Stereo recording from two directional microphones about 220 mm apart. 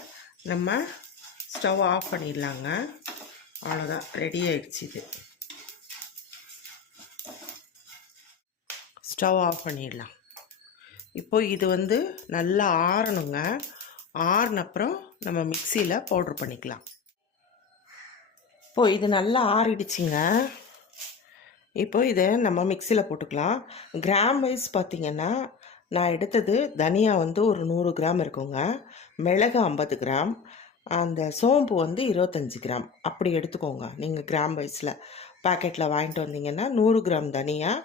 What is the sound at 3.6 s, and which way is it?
Speech, 55° left (ahead or behind).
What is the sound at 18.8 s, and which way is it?
Speech, 20° left (ahead or behind).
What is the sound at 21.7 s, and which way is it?
Speech, 40° left (ahead or behind).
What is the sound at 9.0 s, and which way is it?
Speech, 40° left (ahead or behind).